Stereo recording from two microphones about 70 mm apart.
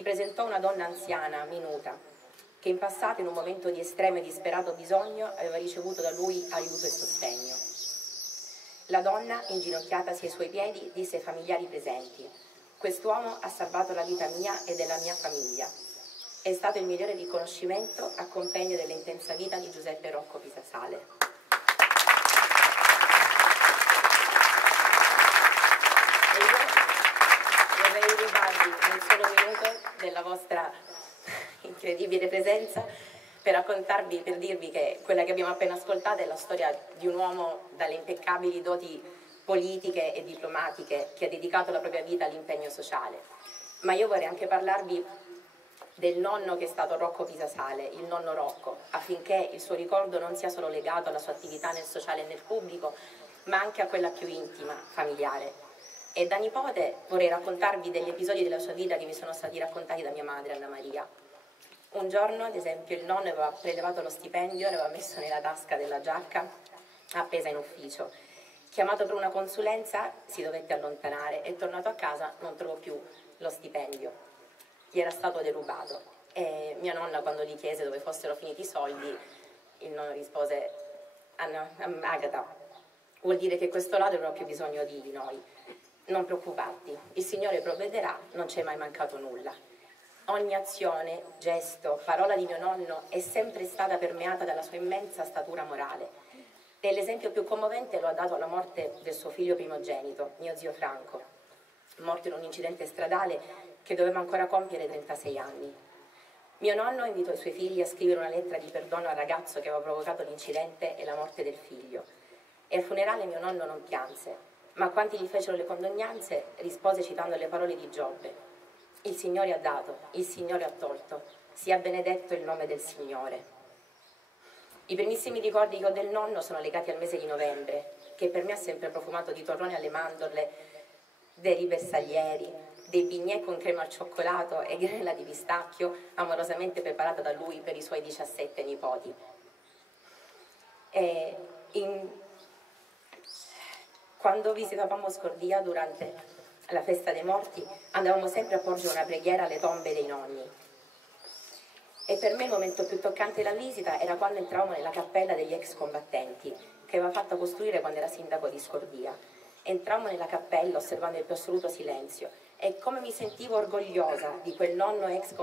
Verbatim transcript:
presentò una donna anziana, minuta, che in passato, in un momento di estremo e disperato bisogno, aveva ricevuto da lui aiuto e sostegno. La donna, inginocchiatasi ai suoi piedi, disse ai familiari presenti: «Quest'uomo ha salvato la vita mia e della mia famiglia». È stato il migliore riconoscimento a compendio dell'intensa vita di Giuseppe Rocco Pisasale. Vorrei rubarvi un solo minuto della vostra incredibile presenza per raccontarvi, per dirvi che quella che abbiamo appena ascoltato è la storia di un uomo dalle impeccabili doti politiche e diplomatiche che ha dedicato la propria vita all'impegno sociale. Ma io vorrei anche parlarvi del nonno che è stato Rocco Pisasale, il nonno Rocco, affinché il suo ricordo non sia solo legato alla sua attività nel sociale e nel pubblico, ma anche a quella più intima, familiare. E da nipote vorrei raccontarvi degli episodi della sua vita che mi sono stati raccontati da mia madre, Anna Maria. Un giorno, ad esempio, il nonno aveva prelevato lo stipendio, l'aveva messo nella tasca della giacca appesa in ufficio. Chiamato per una consulenza, si dovette allontanare e tornato a casa non trovò più lo stipendio. Gli era stato derubato e mia nonna, quando gli chiese dove fossero finiti i soldi, il nonno rispose: Anna, Agata, vuol dire che questo ladro non ha più bisogno di noi. Non preoccuparti, il Signore provvederà, non c'è mai mancato nulla. Ogni azione, gesto, parola di mio nonno è sempre stata permeata dalla sua immensa statura morale. E l'esempio più commovente lo ha dato alla morte del suo figlio primogenito, mio zio Franco, morto in un incidente stradale che doveva ancora compiere trentasei anni. Mio nonno invitò i suoi figli a scrivere una lettera di perdono al ragazzo che aveva provocato l'incidente e la morte del figlio. E al funerale mio nonno non pianse, ma quanti gli fecero le condoglianze rispose citando le parole di Giobbe: il Signore ha dato, il Signore ha tolto, sia benedetto il nome del Signore. I primissimi ricordi che ho del nonno sono legati al mese di novembre, che per me ha sempre profumato di torrone alle mandorle, dei bersaglieri, dei bignè con crema al cioccolato e granella di pistacchio amorosamente preparata da lui per i suoi diciassette nipoti. E in Quando visitavamo Scordia durante la festa dei morti, andavamo sempre a porgere una preghiera alle tombe dei nonni. E per me il momento più toccante della visita era quando entravamo nella cappella degli ex combattenti, che aveva fatto costruire quando era sindaco di Scordia. Entravamo nella cappella osservando il più assoluto silenzio e come mi sentivo orgogliosa di quel nonno ex combattente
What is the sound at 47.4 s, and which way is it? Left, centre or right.
A woman's voice, centre.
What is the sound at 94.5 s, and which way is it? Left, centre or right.
Speech, centre.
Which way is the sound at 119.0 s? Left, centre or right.
Centre.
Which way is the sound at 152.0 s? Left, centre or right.
Centre.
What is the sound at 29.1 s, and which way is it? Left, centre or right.
Speech, centre.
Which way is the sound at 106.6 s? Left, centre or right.
Centre.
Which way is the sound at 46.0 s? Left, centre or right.
Centre.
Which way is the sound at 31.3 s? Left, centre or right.
Centre.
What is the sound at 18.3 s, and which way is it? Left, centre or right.
Speech, centre.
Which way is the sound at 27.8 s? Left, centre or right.
Right.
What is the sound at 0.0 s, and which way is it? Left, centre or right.
A woman's voice, centre.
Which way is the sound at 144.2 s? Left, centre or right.
Centre.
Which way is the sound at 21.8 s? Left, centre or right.
Centre.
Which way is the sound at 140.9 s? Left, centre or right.
Centre.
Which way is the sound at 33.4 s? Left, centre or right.
Centre.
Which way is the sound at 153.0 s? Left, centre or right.
Centre.